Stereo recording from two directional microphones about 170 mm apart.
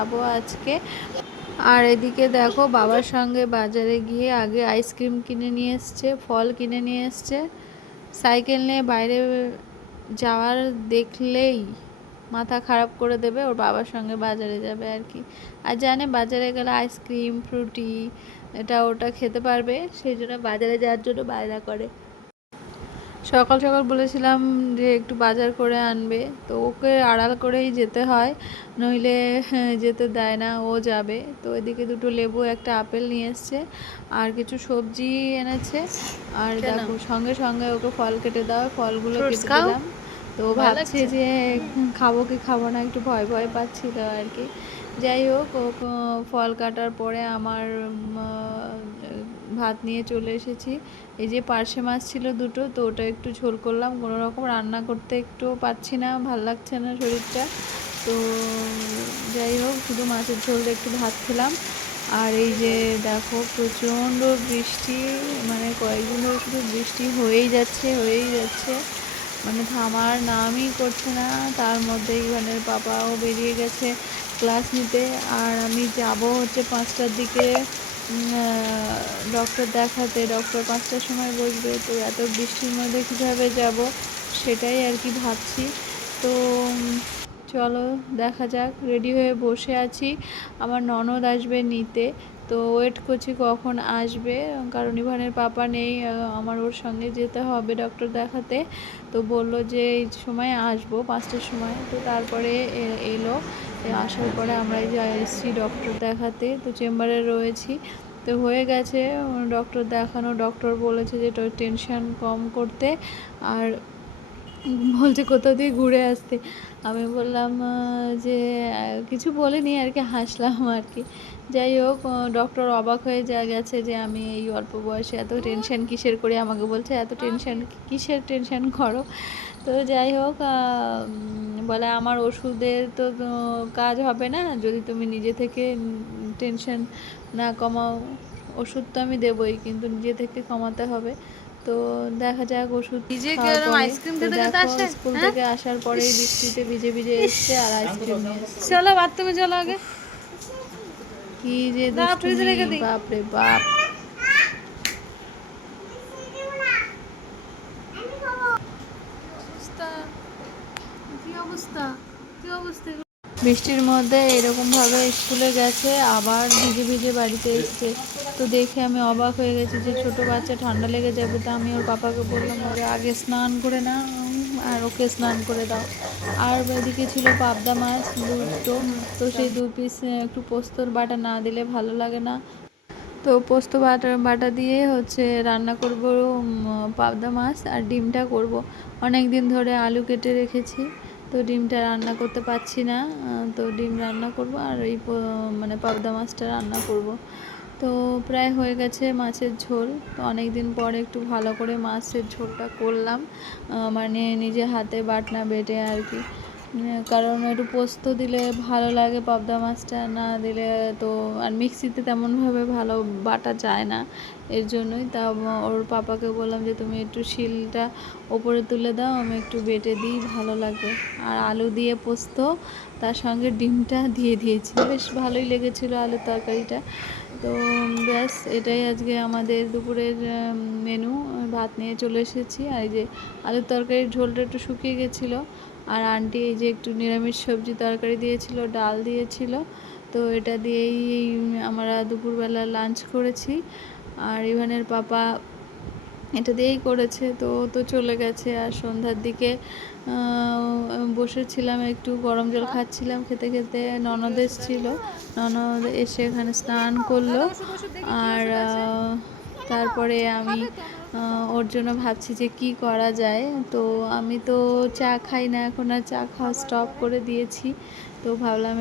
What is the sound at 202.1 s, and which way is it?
Speech, 45° left (ahead or behind).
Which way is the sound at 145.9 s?
20° right (ahead or behind).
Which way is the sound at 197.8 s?
40° left (ahead or behind).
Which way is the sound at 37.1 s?
45° left (ahead or behind).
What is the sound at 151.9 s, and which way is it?
Speech, 5° right (ahead or behind).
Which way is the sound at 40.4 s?
50° left (ahead or behind).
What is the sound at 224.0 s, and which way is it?
Speech, 40° left (ahead or behind).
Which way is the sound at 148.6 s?
10° right (ahead or behind).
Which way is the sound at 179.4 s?
30° left (ahead or behind).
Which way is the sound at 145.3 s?
45° left (ahead or behind).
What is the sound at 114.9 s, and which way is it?
Speech, 40° left (ahead or behind).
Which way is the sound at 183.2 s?
50° left (ahead or behind).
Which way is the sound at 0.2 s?
45° left (ahead or behind).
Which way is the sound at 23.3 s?
50° left (ahead or behind).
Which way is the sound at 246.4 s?
45° left (ahead or behind).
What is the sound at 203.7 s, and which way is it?
Speech, 35° left (ahead or behind).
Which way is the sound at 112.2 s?
40° left (ahead or behind).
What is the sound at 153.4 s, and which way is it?
Speech, 50° left (ahead or behind).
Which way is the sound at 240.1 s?
40° left (ahead or behind).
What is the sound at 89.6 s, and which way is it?
Speech, 40° left (ahead or behind).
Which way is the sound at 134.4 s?
40° left (ahead or behind).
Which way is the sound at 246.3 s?
45° left (ahead or behind).